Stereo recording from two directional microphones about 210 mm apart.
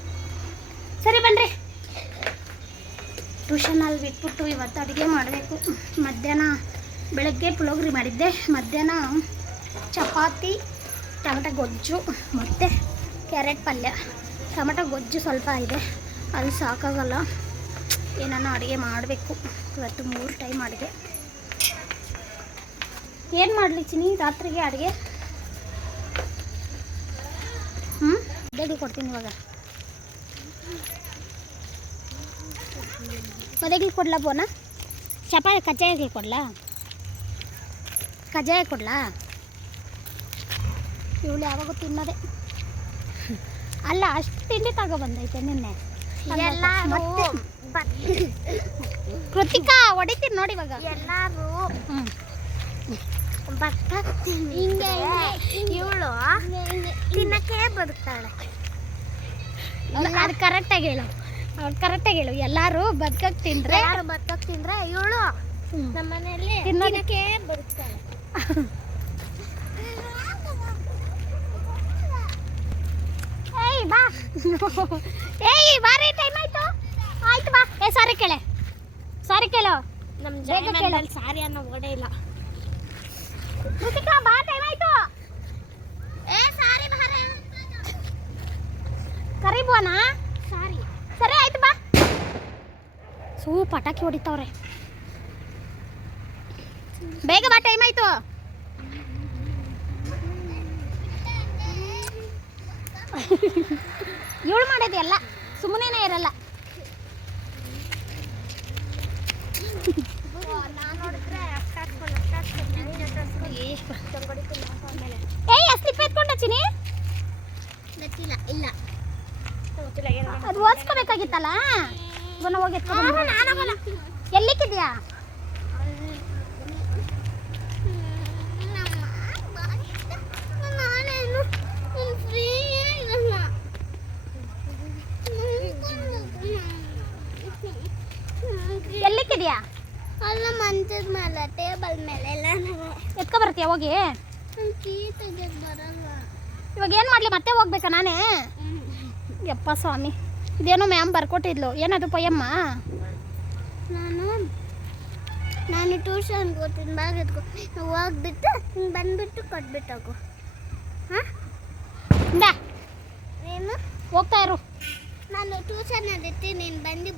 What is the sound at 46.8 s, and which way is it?
Speech, 5° right (ahead or behind).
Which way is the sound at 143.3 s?
Centre (ahead or behind).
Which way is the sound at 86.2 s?
55° left (ahead or behind).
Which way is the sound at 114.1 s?
15° left (ahead or behind).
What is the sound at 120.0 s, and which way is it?
Speech, 25° left (ahead or behind).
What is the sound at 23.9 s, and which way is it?
Speech, 15° left (ahead or behind).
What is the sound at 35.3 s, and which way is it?
Speech, 30° left (ahead or behind).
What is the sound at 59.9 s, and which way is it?
Speech, 15° right (ahead or behind).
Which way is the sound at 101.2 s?
20° left (ahead or behind).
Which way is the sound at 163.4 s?
5° left (ahead or behind).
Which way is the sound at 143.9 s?
Centre (ahead or behind).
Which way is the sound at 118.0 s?
55° left (ahead or behind).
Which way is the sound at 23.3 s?
15° left (ahead or behind).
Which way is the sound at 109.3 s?
45° left (ahead or behind).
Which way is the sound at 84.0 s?
10° right (ahead or behind).